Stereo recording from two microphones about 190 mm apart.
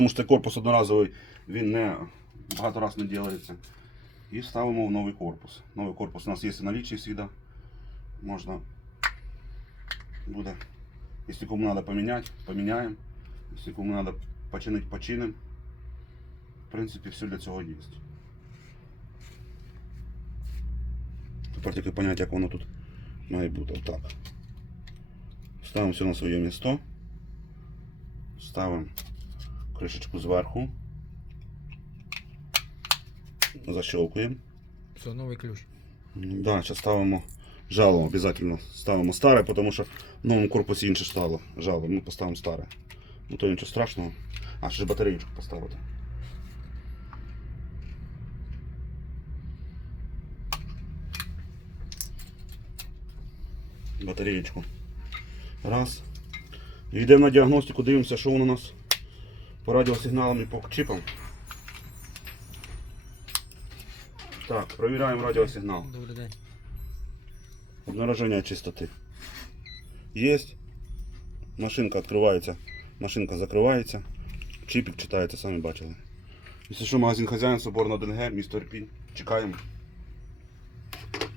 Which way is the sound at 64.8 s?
20° right (ahead or behind).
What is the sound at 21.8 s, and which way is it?
Speech, 30° right (ahead or behind).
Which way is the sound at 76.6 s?
30° right (ahead or behind).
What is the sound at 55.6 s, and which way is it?
Speech, 40° right (ahead or behind).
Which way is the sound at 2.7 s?
25° right (ahead or behind).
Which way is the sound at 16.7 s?
25° right (ahead or behind).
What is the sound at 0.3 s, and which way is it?
Speech, 35° right (ahead or behind).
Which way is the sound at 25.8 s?
40° right (ahead or behind).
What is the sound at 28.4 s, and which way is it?
Speech, 40° right (ahead or behind).